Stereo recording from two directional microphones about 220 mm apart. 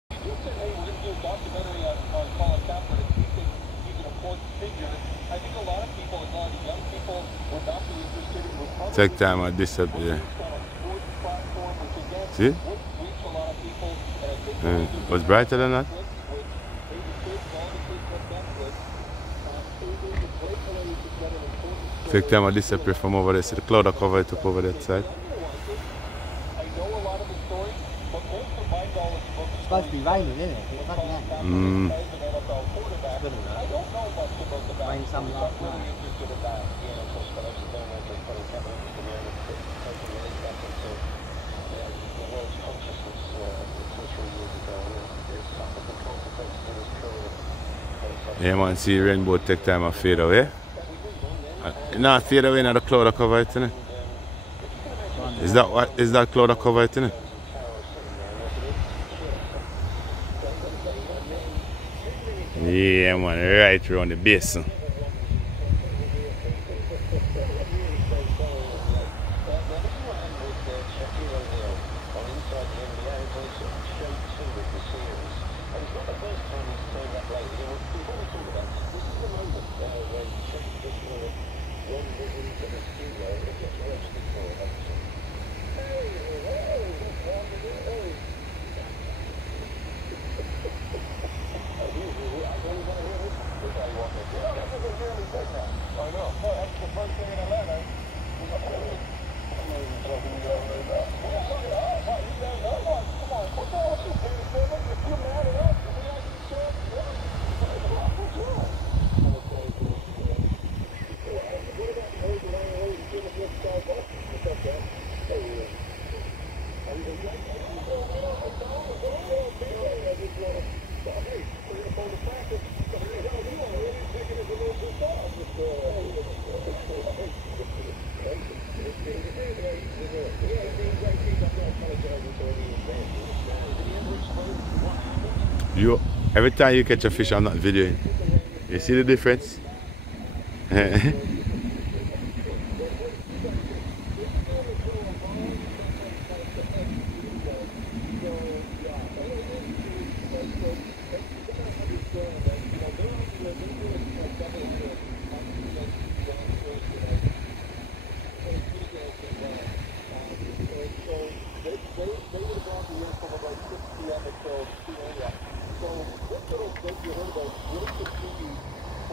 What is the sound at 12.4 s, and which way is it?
Speech, centre (ahead or behind).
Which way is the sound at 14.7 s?
5° left (ahead or behind).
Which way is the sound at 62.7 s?
Centre (ahead or behind).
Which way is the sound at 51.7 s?
5° right (ahead or behind).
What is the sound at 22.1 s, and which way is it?
Speech, 10° right (ahead or behind).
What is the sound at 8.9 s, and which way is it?
Speech, centre (ahead or behind).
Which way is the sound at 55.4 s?
Centre (ahead or behind).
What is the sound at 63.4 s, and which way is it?
Speech, centre (ahead or behind).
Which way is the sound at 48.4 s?
Centre (ahead or behind).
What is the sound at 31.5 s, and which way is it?
Speech, centre (ahead or behind).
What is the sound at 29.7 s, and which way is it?
Speech, 15° left (ahead or behind).